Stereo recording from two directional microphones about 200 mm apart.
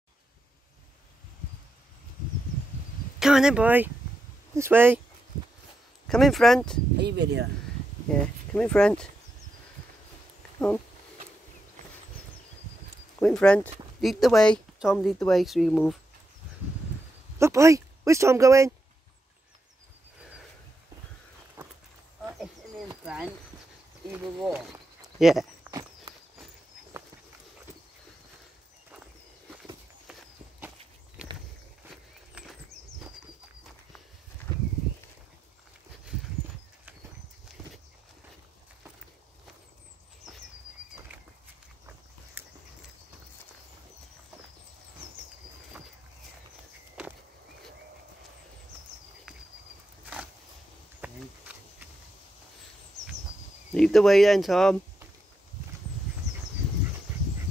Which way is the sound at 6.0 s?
Centre (ahead or behind).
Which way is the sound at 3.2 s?
5° right (ahead or behind).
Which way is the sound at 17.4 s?
15° right (ahead or behind).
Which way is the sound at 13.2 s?
5° left (ahead or behind).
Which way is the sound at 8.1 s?
5° left (ahead or behind).